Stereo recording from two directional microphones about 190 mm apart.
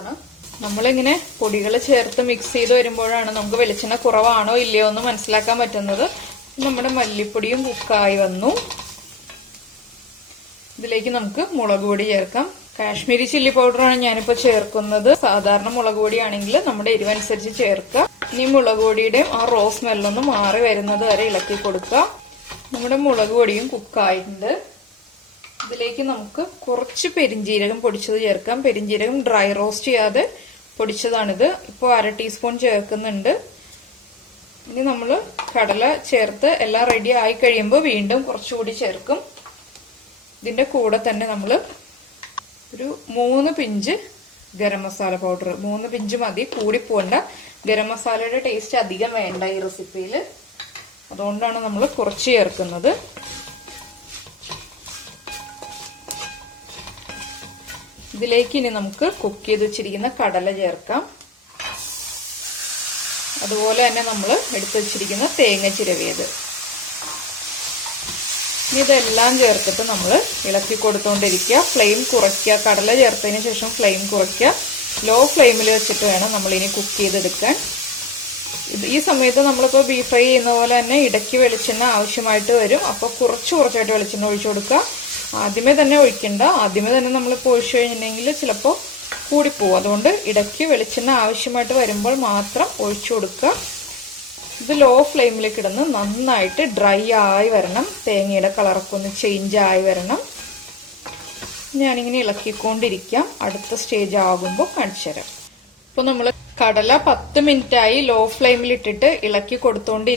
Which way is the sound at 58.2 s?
40° left (ahead or behind).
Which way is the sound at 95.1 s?
40° left (ahead or behind).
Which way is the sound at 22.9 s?
40° left (ahead or behind).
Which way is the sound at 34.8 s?
40° left (ahead or behind).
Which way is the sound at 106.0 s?
40° left (ahead or behind).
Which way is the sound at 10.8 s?
40° left (ahead or behind).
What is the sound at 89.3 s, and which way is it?
A woman's voice, 40° left (ahead or behind).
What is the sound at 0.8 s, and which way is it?
Speech, 35° left (ahead or behind).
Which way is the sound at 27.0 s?
40° left (ahead or behind).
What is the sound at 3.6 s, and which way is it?
Speech, 40° left (ahead or behind).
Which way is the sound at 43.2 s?
40° left (ahead or behind).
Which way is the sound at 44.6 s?
45° left (ahead or behind).